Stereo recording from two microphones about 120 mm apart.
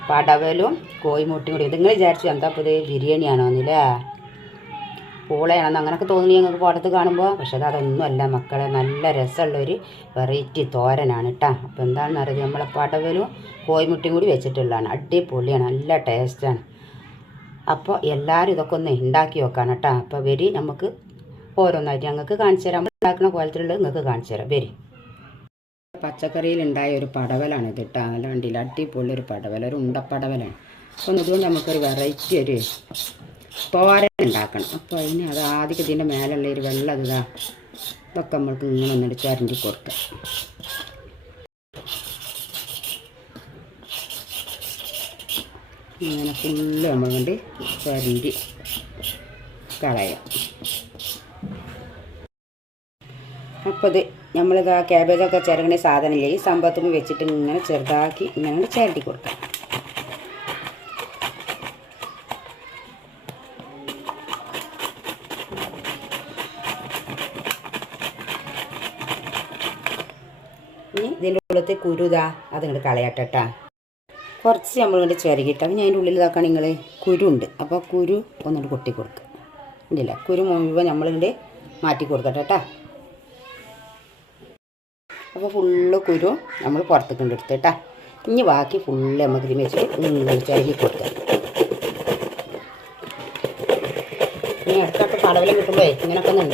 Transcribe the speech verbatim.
പടവലും കോഴിമുട്ടയും കൂടി. നിങ്ങൾ വിചാരിച്ചു എന്താ ഇപ്പോൾ ഇത് ബിരിയാണിയാണോന്നില്ലേ, പൂളയാണെന്ന് അങ്ങനെയൊക്കെ തോന്നി ഞങ്ങൾക്ക് പുറത്ത് കാണുമ്പോൾ. പക്ഷെ അത് അതൊന്നുമല്ല മക്കളെ, നല്ല രസമുള്ളൊരു വെറൈറ്റി തോരനാണ് കേട്ടോ. അപ്പോൾ എന്താണെന്ന് അറിയാം, നമ്മളെ പടവലും കോഴിമുട്ടയും കൂടി വെച്ചിട്ടുള്ളതാണ്. അടിപൊളിയാണ്, നല്ല ടേസ്റ്റാണ്. അപ്പോൾ എല്ലാവരും ഇതൊക്കെ ഒന്ന് ഉണ്ടാക്കി വെക്കാണ് കേട്ടോ. അപ്പോൾ വരി നമുക്ക് ഓരോന്നായിട്ട് ഞങ്ങൾക്ക് കാണിച്ചു തരാം. നമ്മൾ ഉണ്ടാക്കുന്ന കോലത്തിലുള്ളത് നിങ്ങൾക്ക് കാണിച്ചു തരാം. വരി. പച്ചക്കറിയിലുണ്ടായ ഒരു പടവലാണ് ഇത് കേട്ടോ. നല്ല വണ്ടിയിൽ അടിപൊളി ഒരു പടവല, ഒരു ഉണ്ടപ്പടവലാണ്. അപ്പം ഇതുകൊണ്ട് നമുക്കൊരു വെറൈറ്റി ഒരു തോരൻ ഉണ്ടാക്കണം. അപ്പോൾ അതിന് അത് ആദ്യം ഇതിൻ്റെ മേലുള്ള ഒരു വെള്ളം ഇതാ ഇതൊക്കെ നമ്മൾക്ക് ഇങ്ങനെ ഒന്നിട്ട് ചരണ്ടി കൊടുക്കാം. ഇങ്ങനെ ഫുള്ള് നമ്മൾ കൊണ്ട് ചരണ്ടി കളയാം. അപ്പോൾ ഇത് നമ്മളിതാ ക്യാബേജൊക്കെ ചിരകണ സാധനമില്ലേ, ഈ സംഭവത്തിന് വെച്ചിട്ട് ഇങ്ങനെ ചെറുതാക്കി ഇങ്ങനെ ചിരണ്ടി കൊടുക്കാം. ഇനി ഇതിൻ്റെ ഉള്ളത്തെ കുരുതാ അതിങ്ങോട്ട് കളയാട്ടോ. കുറച്ച് നമ്മളിങ്ങോട്ട് ചിരകിട്ടാൽ പിന്നെ അതിൻ്റെ ഉള്ളിൽ ഇതാക്കാൻ നിങ്ങൾ കുരു ഉണ്ട്. അപ്പോൾ കുരു ഒന്നിട്ട് കൊട്ടി കൊടുക്കുക. ഇല്ല, കുരു മുഴുവൻ നമ്മളിങ്ങോട്ട് മാറ്റി കൊടുക്കട്ടെ കേട്ടോ. അപ്പോൾ ഫുള്ള് കുരു നമ്മൾ പുറത്ത് കൊണ്ടെടുത്ത് കേട്ടോ. ഇനി ബാക്കി ഫുള്ള് നമുക്ക് ഇതിന് വെച്ചിട്ട് ചിരകി കൊടുക്കുക. ഇനി ഇടയ്ക്കൊക്കെ പടവലം കിട്ടുമ്പോൾ ഇങ്ങനെയൊക്കെ ഒന്ന്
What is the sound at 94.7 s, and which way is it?
Speech, 55° left (ahead or behind).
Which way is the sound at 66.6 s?
25° right (ahead or behind).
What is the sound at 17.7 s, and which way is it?
Speech, 50° left (ahead or behind).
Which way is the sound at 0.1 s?
50° left (ahead or behind).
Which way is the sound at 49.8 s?
90° left.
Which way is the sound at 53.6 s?
65° left (ahead or behind).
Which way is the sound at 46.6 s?
90° left.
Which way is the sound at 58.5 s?
70° left (ahead or behind).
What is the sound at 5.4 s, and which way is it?
Speech, 45° left (ahead or behind).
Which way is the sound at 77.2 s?
75° left (ahead or behind).